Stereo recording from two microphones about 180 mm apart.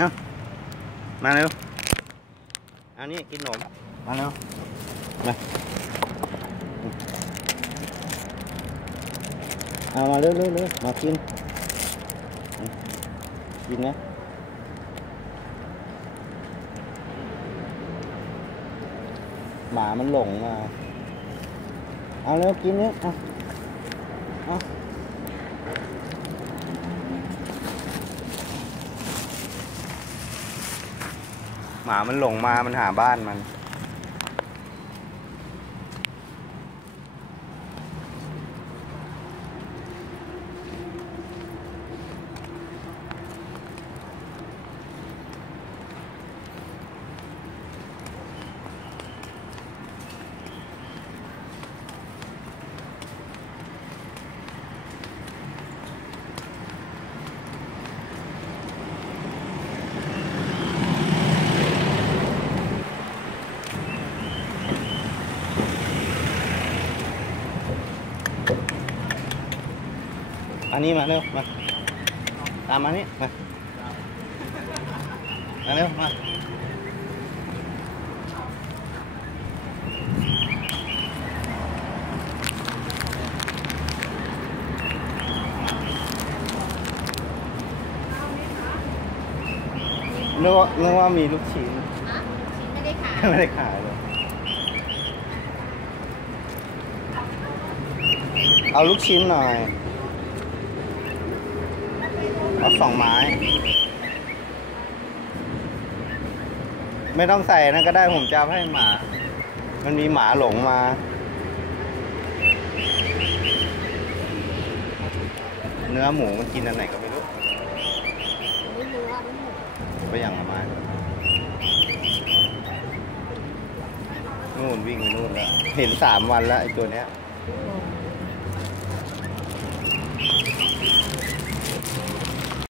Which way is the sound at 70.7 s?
40° left (ahead or behind).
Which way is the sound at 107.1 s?
40° left (ahead or behind).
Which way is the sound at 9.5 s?
35° left (ahead or behind).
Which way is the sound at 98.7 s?
35° left (ahead or behind).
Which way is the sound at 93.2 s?
50° left (ahead or behind).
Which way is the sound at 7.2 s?
35° left (ahead or behind).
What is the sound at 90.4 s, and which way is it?
Speech, 40° left (ahead or behind).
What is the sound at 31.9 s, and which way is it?
Speech, 5° left (ahead or behind).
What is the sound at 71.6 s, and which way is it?
Vehicle, 40° left (ahead or behind).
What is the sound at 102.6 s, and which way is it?
Speech, 45° left (ahead or behind).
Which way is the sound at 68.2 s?
25° left (ahead or behind).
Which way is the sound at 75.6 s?
50° left (ahead or behind).